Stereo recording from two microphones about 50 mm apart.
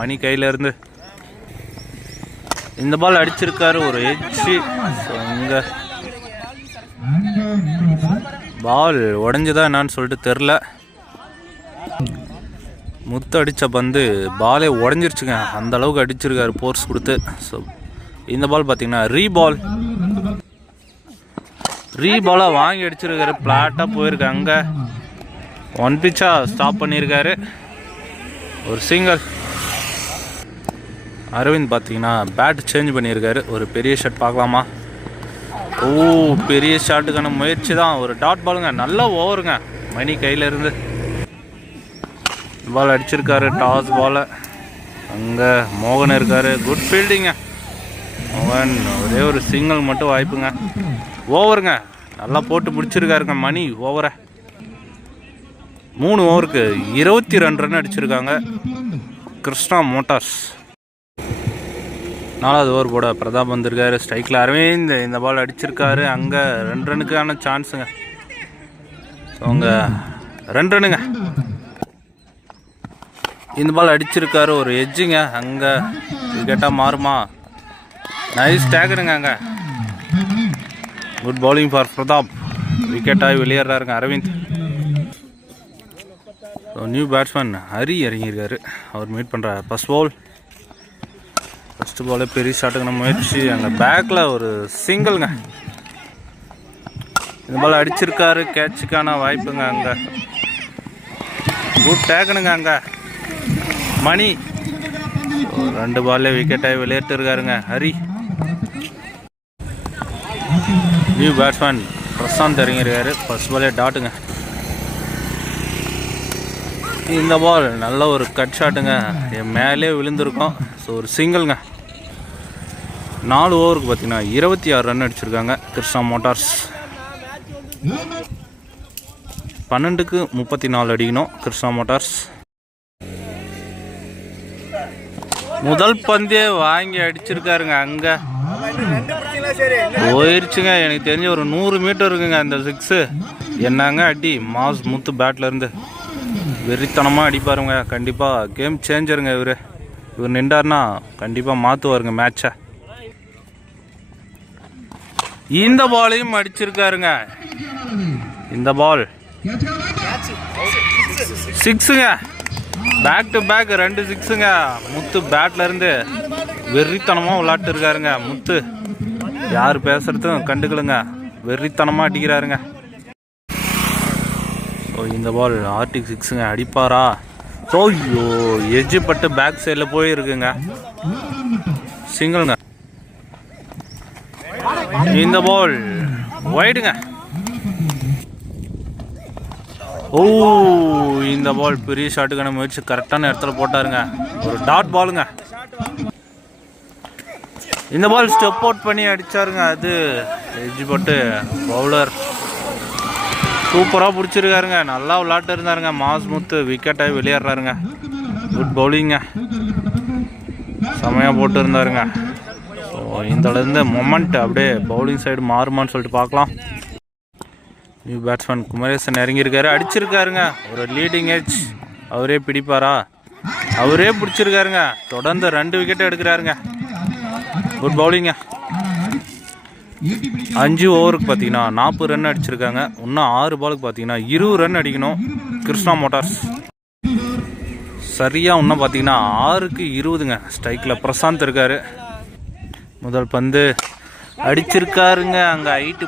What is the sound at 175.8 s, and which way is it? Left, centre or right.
A man's voice, left.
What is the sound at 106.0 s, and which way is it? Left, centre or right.
Speech, left.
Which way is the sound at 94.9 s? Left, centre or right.
Left.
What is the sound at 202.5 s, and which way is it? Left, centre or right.
Slosh, centre.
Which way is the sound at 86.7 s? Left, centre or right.
Centre.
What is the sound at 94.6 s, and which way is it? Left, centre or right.
Speech, left.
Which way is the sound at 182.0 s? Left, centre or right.
Left.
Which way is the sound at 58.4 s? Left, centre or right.
Centre.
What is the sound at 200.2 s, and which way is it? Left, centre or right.
Speech, centre.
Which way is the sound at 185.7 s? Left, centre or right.
Centre.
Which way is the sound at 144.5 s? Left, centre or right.
Centre.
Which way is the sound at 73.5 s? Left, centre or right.
Left.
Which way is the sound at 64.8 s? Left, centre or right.
Left.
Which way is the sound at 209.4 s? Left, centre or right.
Centre.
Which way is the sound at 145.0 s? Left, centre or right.
Left.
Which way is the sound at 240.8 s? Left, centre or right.
Centre.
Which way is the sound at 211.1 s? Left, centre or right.
Left.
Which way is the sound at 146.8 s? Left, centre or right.
Centre.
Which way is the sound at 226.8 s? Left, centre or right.
Centre.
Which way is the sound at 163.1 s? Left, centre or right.
Left.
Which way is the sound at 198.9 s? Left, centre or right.
Left.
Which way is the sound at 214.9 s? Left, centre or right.
Left.